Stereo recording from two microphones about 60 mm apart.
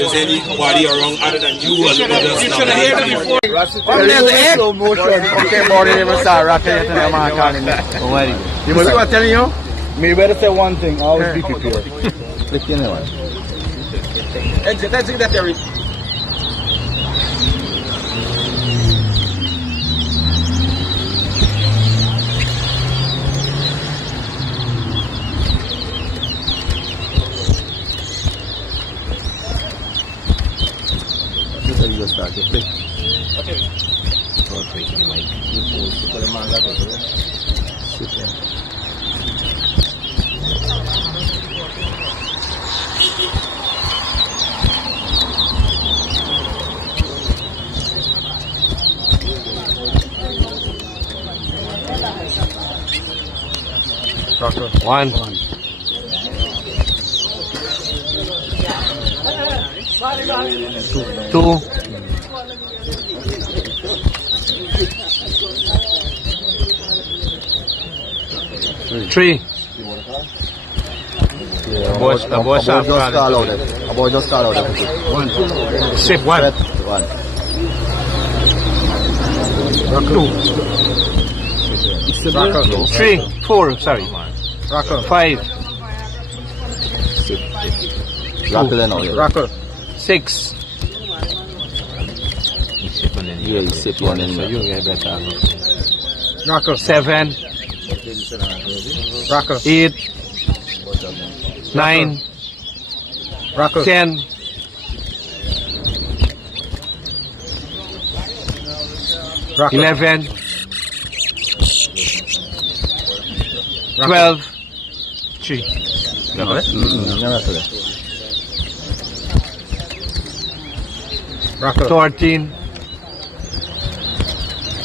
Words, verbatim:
Is anybody around other than you? You should have heard it before. When there's a slow motion, okay, body even start rocking it and the man calling me. You must see what I'm telling you? Me better say one thing, always be prepared. Click in there. Let's see that there is. You start to play. Okay. Start breaking the mic. You pose to the man that over there. Sit there. Doctor. One. One. Two. Two. Three. Yeah, boy, a boy just call out it. A boy just call out it. One. Safe one. One. Two. Three. Four. Sorry. Rocker. Five. Six. Rocker then now. Rocker. Six. Yeah, you sit one in there. You get better. Rocker. Seven. Rocker. Eight. Nine. Rocker. Ten. Rocker. Eleven. Rocker. Twelve. Three. Rocker. Rocker. Thirteen.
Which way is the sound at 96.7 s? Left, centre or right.
Centre.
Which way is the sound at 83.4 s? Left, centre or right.
Right.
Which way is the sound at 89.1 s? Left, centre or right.
Centre.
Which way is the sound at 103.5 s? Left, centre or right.
Centre.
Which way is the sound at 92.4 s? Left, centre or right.
Right.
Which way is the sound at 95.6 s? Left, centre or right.
Right.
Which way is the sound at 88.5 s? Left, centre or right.
Left.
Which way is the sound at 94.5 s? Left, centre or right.
Centre.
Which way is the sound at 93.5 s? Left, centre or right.
Left.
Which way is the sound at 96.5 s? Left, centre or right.
Centre.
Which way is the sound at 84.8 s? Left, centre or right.
Centre.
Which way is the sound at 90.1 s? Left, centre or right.
Centre.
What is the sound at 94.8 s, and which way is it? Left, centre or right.
Speech, right.